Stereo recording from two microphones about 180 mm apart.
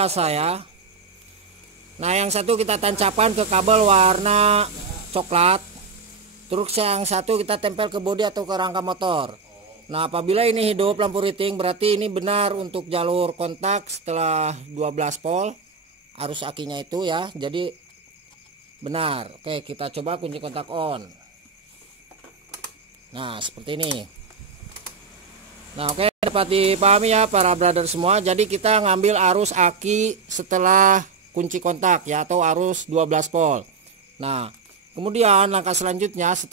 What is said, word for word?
saya. Nah, yang satu kita tancapkan ke kabel warna coklat. Terus yang satu kita tempel ke bodi atau ke rangka motor. Nah, apabila ini hidup lampu riting, berarti ini benar untuk jalur kontak setelah dua belas volt arus akinya itu ya. Jadi benar. Oke, kita coba kunci kontak on. Nah, seperti ini. Nah, oke, dapat dipahami ya para brother semua. Jadi kita ngambil arus aki setelah kunci kontak ya, atau arus dua belas volt. Nah, kemudian langkah selanjutnya setelah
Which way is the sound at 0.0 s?
35° right (ahead or behind).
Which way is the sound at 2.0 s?
35° right (ahead or behind).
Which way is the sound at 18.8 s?
30° right (ahead or behind).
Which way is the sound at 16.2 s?
30° right (ahead or behind).